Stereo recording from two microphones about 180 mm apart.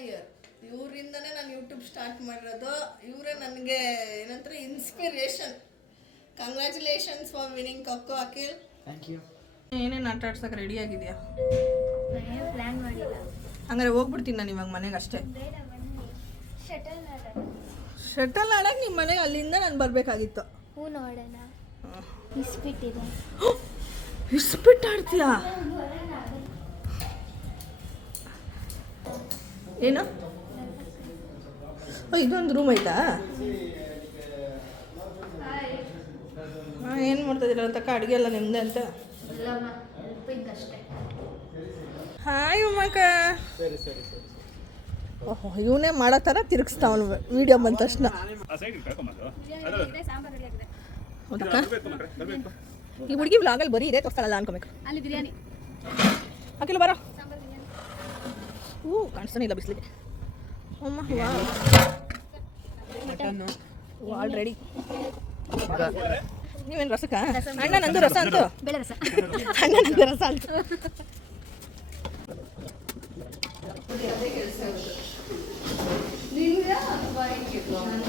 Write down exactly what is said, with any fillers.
ಇವರಿಂದನೇ ನಾನು YouTube start ಮಾಡಿರೋದು. ಇವರೇ ನನಗೆ ಏನಂತಾರೆ inspiration. Congratulations for winning kho kho Akhil. Thank you. ಏನೇನು ಆಟ ಆಡ್ಸಕ್ಕೆ ರೆಡಿ ಆಗಿದೆಯಾ? ಪ್ಲಾನ್ ಮಾಡಿಲ್ಲ. ಹಂಗಾರೆ ಹೋಗ್ಬಿಡ್ತೀನಿ ನಾನು ಇವಾಗ ಮನೆಗೆ ಅಷ್ಟೇ. ಶಟಲ್ ಆಡಕ್ಕೆ ನಿಮ್ಮ ಮನೆಗೆ ಅಲ್ಲಿಂದ ನಾನು ಬರಬೇಕಾಗಿತ್ತು. ಹ್ಞೂ ನೋಡೋಣ. ಇಸ್ಪಿಟ್ಟಿದೆ. ಇಸ್ಪಿಟ್ಟು ಆಡ್ತೀಯಾ? ಏನು ಇದೊಂದು ರೂಮ್ ಐತಾ? ಹಾಂ ಏನು ಮಾಡ್ತಾಯಿದ್ದೀರ ಅಂತಕ್ಕ? ಅಡುಗೆ ಎಲ್ಲ ನಿಮ್ಮದೇ ಅಂತ? ಹಾಯ್ ಉಮ್ಮಕ್ಕ. ಸರಿ ಸರಿ ಸರಿ. ಓಹೋ ಇವನೇ ಮಾಡೋ ಥರ ತಿರುಗಿಸ್ತಾವನು ವಿಡಿಯೋ ಬಂದ ತಕ್ಷಣ. ಹೌದಕ್ಕ? ಈ ಹುಡುಗಿ ವ್ಲಾಗಲ್ಲಿ ಬರೀ ಇದೆ ತೋರಿಸ್ತಾಳಲ್ಲ ಅನ್ಕೋಬೇಕು. ಅಲ್ಲಿ ಬಿರಿಯಾನಿ ಹಾಕಿಲ್ಲ ಬರೋ. ಹೂ ಕಾಣಿಸ್ತಾನೆ ಇಲ್ಲ ಬಿಸಿಲಿಗೆ. ಅಮ್ಮ ವಾಲ್ ರೆಡಿ. ನೀವೇನು ರಸಕ್ಕ? ಅಣ್ಣ ನಂದು ರಸ ಅಂತು. ಅಣ್ಣ ನಂದು ರಸ ಅಂತು.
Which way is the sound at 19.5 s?
30° right (ahead or behind).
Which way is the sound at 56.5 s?
10° left (ahead or behind).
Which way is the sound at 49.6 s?
90° left.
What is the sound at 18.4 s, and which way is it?
A woman's voice, 25° right (ahead or behind).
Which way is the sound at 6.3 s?
35° left (ahead or behind).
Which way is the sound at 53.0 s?
5° left (ahead or behind).